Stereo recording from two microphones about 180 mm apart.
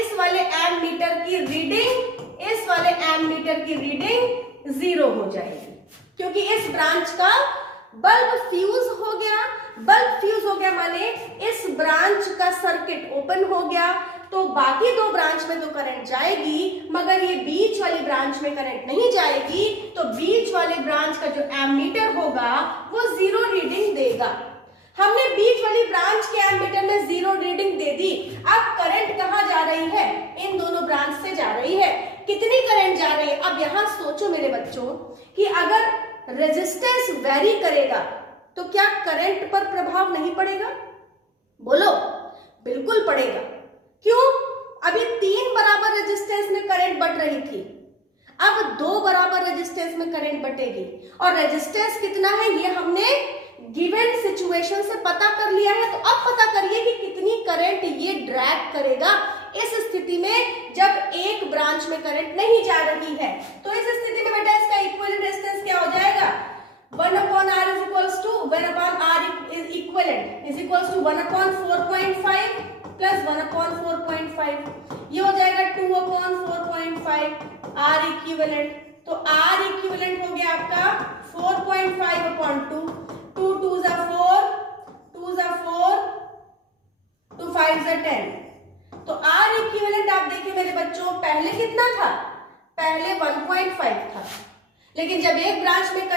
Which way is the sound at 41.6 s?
20° right (ahead or behind).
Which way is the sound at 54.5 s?
20° right (ahead or behind).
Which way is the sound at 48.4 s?
20° right (ahead or behind).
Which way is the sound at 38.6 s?
20° right (ahead or behind).